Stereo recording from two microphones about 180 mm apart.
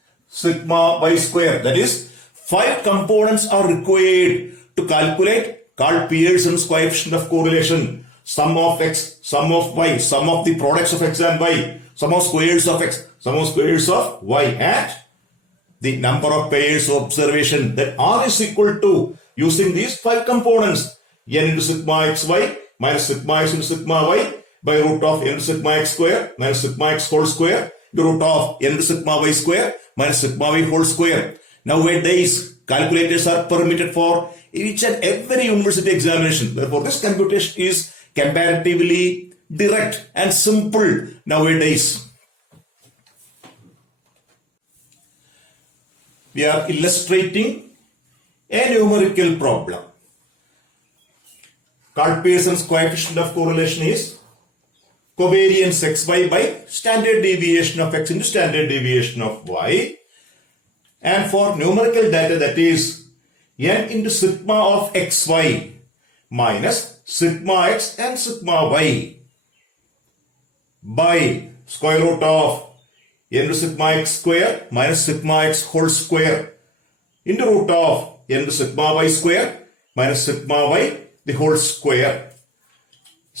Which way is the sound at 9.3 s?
40° left (ahead or behind).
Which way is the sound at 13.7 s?
35° left (ahead or behind).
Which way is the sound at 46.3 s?
50° left (ahead or behind).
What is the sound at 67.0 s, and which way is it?
Speech, 50° left (ahead or behind).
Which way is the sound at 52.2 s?
55° left (ahead or behind).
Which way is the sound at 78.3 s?
45° left (ahead or behind).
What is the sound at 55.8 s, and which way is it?
Speech, 55° left (ahead or behind).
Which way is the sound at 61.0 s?
50° left (ahead or behind).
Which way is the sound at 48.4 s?
55° left (ahead or behind).